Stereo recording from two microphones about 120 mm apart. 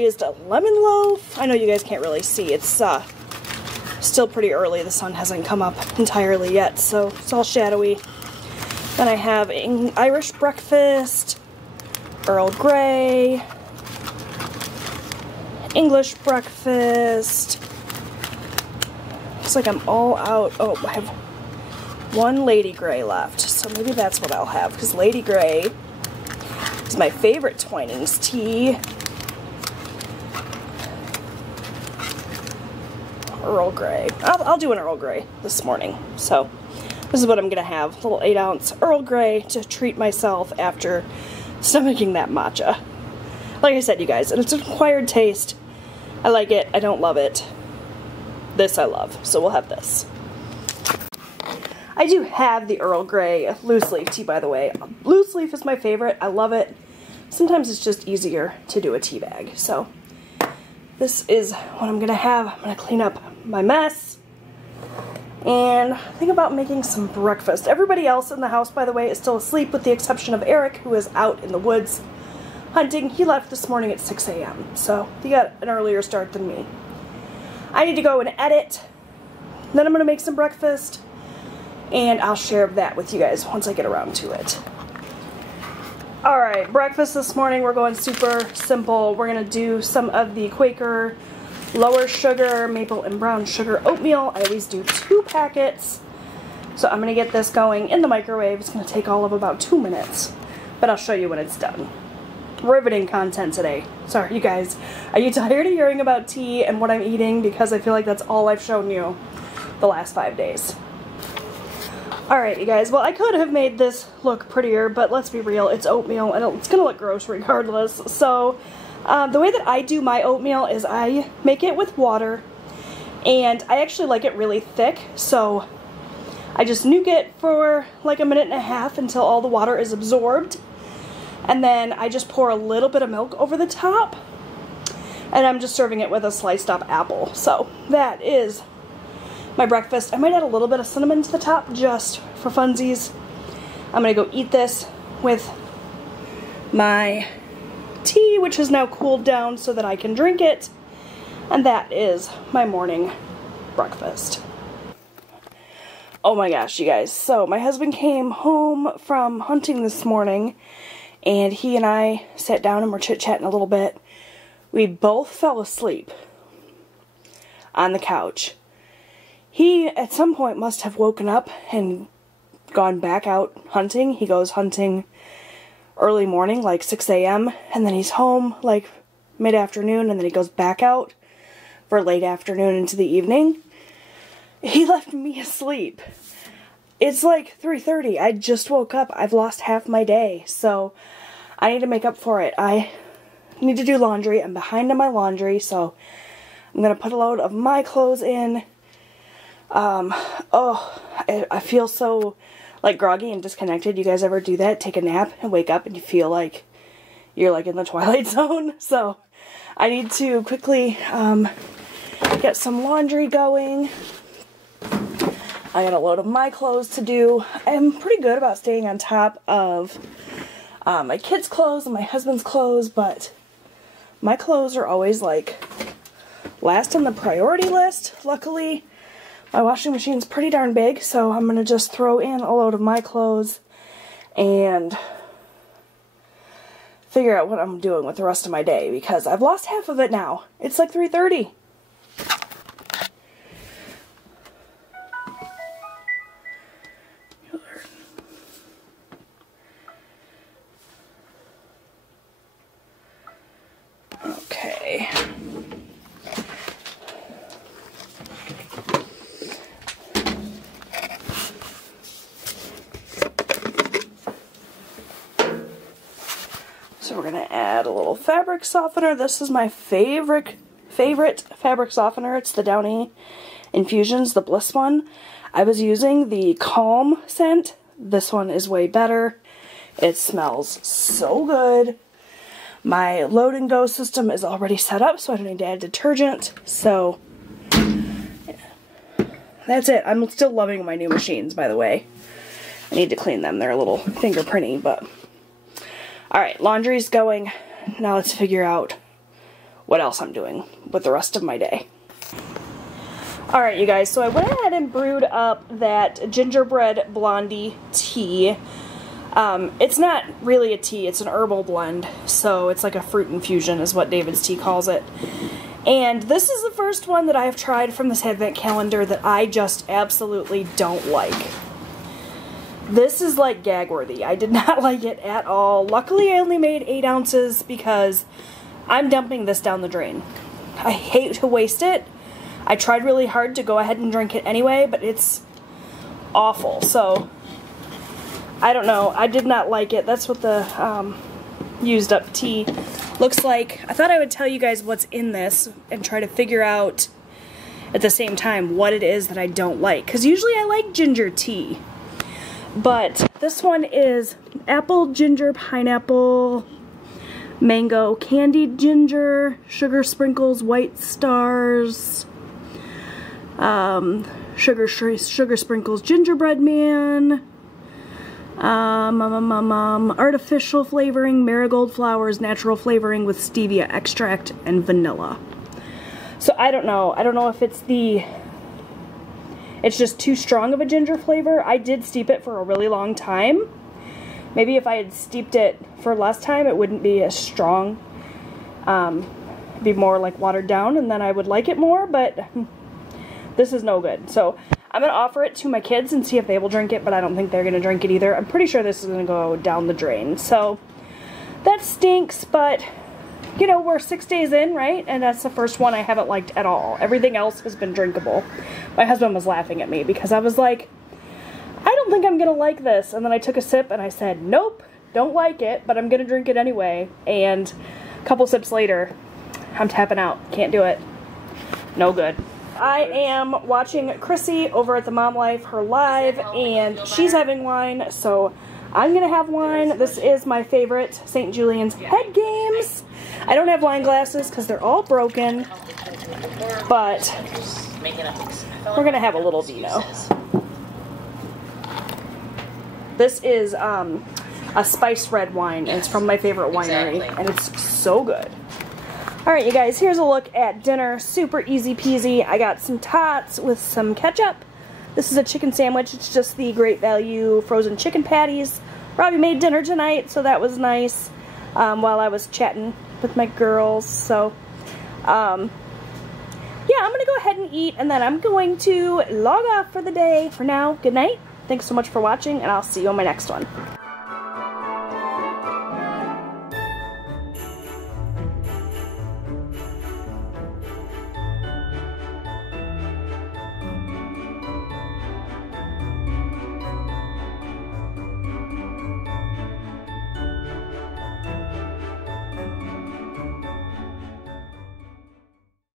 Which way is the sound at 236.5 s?
5° left (ahead or behind).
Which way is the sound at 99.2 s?
20° right (ahead or behind).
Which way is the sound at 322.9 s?
5° left (ahead or behind).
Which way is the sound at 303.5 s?
Centre (ahead or behind).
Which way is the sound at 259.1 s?
20° left (ahead or behind).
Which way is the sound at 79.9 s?
20° right (ahead or behind).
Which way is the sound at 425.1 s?
20° right (ahead or behind).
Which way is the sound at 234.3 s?
20° right (ahead or behind).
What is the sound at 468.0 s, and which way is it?
A woman's voice, 10° right (ahead or behind).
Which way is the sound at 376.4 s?
5° left (ahead or behind).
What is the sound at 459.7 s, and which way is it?
A woman's voice, 20° right (ahead or behind).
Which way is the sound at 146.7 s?
10° left (ahead or behind).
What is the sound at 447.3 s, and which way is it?
A woman's voice, 10° right (ahead or behind).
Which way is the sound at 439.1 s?
20° right (ahead or behind).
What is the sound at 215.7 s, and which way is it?
Speech, 40° right (ahead or behind).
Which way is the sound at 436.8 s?
15° right (ahead or behind).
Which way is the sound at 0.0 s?
Centre (ahead or behind).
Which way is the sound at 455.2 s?
20° right (ahead or behind).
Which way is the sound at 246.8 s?
Centre (ahead or behind).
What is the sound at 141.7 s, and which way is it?
Speech, 5° left (ahead or behind).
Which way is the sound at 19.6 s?
10° right (ahead or behind).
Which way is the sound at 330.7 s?
Centre (ahead or behind).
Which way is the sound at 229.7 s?
15° right (ahead or behind).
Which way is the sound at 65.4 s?
Centre (ahead or behind).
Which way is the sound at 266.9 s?
5° left (ahead or behind).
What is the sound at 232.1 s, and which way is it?
Speech, 20° right (ahead or behind).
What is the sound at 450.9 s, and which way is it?
A woman's voice, 15° right (ahead or behind).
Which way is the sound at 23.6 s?
10° left (ahead or behind).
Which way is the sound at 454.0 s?
30° right (ahead or behind).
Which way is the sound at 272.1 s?
15° right (ahead or behind).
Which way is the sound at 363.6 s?
10° left (ahead or behind).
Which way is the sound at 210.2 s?
25° right (ahead or behind).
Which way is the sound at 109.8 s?
Centre (ahead or behind).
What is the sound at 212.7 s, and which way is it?
Speech, 35° right (ahead or behind).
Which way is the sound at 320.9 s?
15° right (ahead or behind).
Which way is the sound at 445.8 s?
35° right (ahead or behind).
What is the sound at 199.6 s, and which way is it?
A woman's voice, centre (ahead or behind).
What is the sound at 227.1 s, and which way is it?
Speech, 40° right (ahead or behind).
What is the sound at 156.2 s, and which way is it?
Speech, 5° right (ahead or behind).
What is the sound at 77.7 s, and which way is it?
Speech, centre (ahead or behind).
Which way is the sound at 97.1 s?
5° right (ahead or behind).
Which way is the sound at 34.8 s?
10° right (ahead or behind).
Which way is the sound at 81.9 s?
5° right (ahead or behind).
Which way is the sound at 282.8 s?
Centre (ahead or behind).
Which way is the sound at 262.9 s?
25° left (ahead or behind).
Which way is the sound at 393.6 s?
10° left (ahead or behind).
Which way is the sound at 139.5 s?
Centre (ahead or behind).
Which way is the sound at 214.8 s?
20° right (ahead or behind).